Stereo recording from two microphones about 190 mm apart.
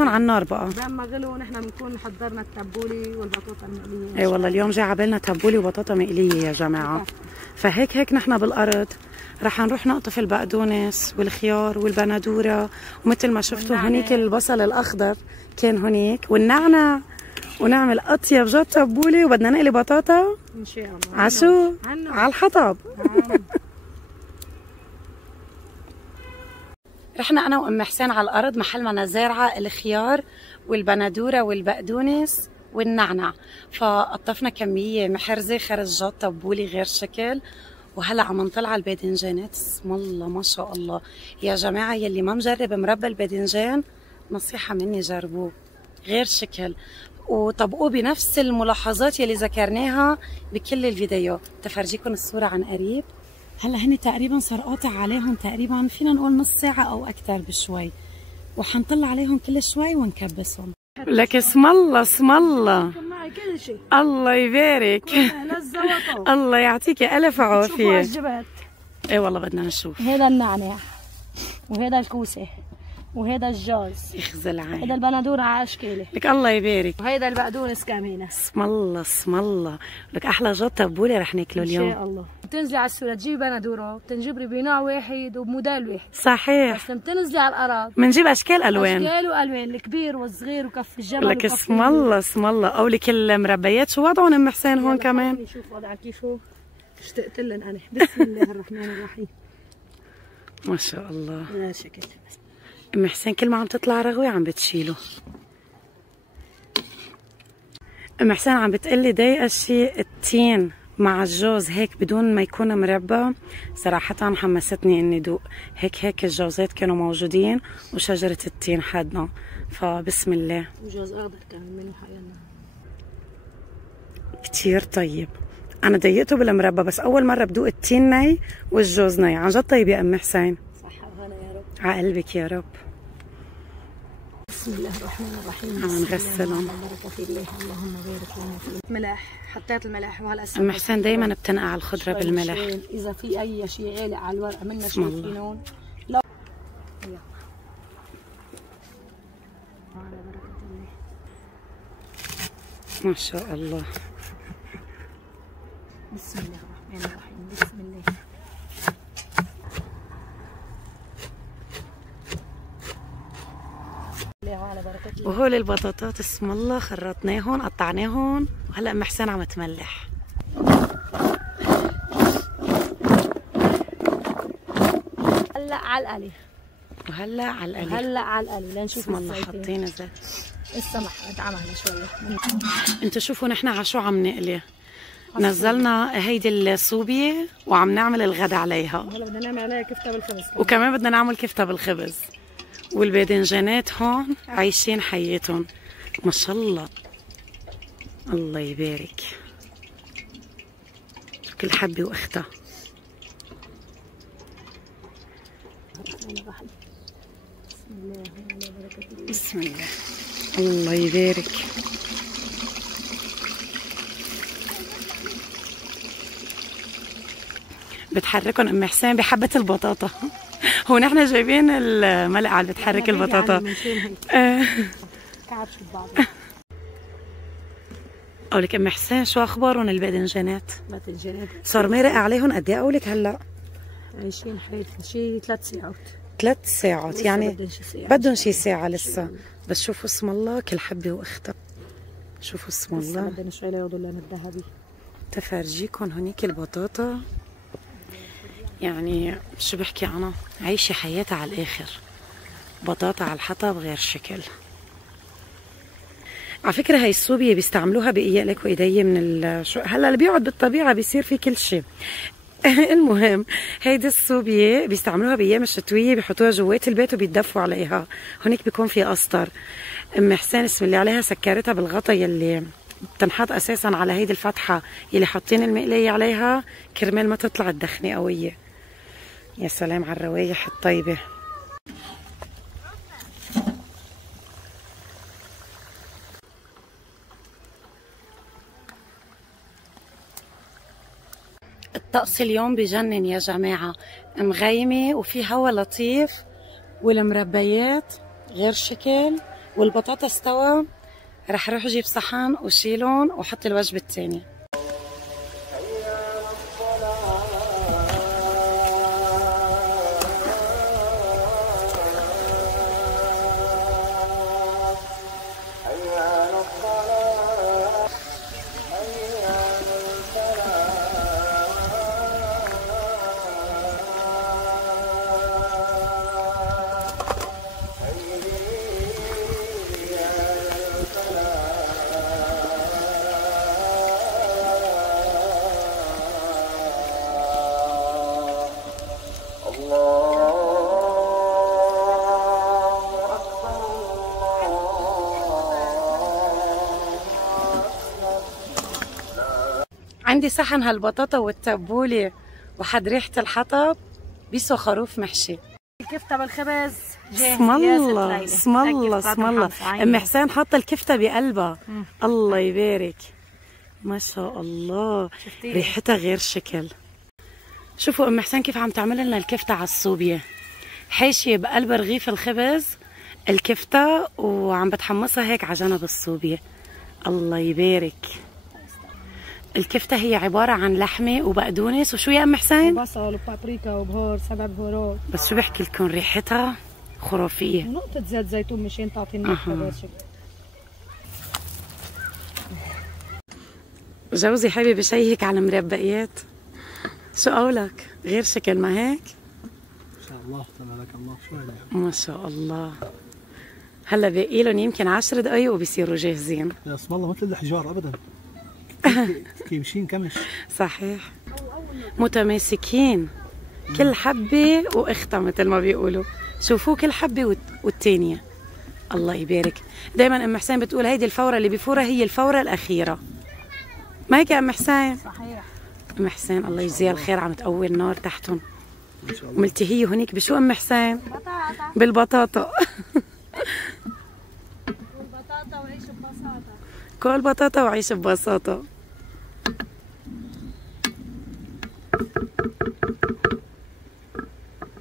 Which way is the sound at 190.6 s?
Centre (ahead or behind).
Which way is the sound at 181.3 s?
10° left (ahead or behind).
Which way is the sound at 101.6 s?
50° right (ahead or behind).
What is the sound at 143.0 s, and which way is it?
Speech, 25° right (ahead or behind).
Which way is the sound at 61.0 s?
5° left (ahead or behind).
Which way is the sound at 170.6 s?
5° right (ahead or behind).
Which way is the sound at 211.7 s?
20° right (ahead or behind).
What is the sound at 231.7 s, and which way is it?
Speech, 5° left (ahead or behind).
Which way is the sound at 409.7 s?
35° left (ahead or behind).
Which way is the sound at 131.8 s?
5° right (ahead or behind).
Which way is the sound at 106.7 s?
15° right (ahead or behind).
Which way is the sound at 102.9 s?
5° right (ahead or behind).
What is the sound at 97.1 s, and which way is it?
Speech, 65° right (ahead or behind).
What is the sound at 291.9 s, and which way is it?
Speech, centre (ahead or behind).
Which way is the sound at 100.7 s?
5° right (ahead or behind).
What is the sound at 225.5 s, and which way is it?
Speech, 25° left (ahead or behind).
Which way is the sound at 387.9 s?
30° left (ahead or behind).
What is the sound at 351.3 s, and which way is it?
A woman's voice, centre (ahead or behind).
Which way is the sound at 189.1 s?
35° left (ahead or behind).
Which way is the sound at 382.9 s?
35° left (ahead or behind).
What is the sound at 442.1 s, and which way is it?
Knock, 15° left (ahead or behind).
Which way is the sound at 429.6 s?
Centre (ahead or behind).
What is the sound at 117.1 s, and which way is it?
A woman's voice, 10° right (ahead or behind).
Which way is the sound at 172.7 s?
5° right (ahead or behind).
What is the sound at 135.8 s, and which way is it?
Speech, 5° left (ahead or behind).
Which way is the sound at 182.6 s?
Centre (ahead or behind).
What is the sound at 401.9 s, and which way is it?
Speech, 5° right (ahead or behind).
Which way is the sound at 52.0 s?
15° left (ahead or behind).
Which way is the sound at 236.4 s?
Centre (ahead or behind).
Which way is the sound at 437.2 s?
Centre (ahead or behind).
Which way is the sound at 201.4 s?
10° right (ahead or behind).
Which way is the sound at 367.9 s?
5° right (ahead or behind).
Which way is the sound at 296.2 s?
20° left (ahead or behind).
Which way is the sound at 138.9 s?
55° right (ahead or behind).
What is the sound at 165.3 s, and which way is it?
Speech, centre (ahead or behind).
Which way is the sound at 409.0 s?
Centre (ahead or behind).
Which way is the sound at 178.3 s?
20° left (ahead or behind).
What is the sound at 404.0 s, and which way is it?
Speech, 5° right (ahead or behind).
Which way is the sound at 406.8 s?
40° left (ahead or behind).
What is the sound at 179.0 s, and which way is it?
Speech, 5° left (ahead or behind).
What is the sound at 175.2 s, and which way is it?
Roaring cats, 5° right (ahead or behind).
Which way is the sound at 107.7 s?
10° right (ahead or behind).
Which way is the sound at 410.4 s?
5° right (ahead or behind).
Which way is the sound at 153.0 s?
Centre (ahead or behind).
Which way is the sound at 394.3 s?
5° right (ahead or behind).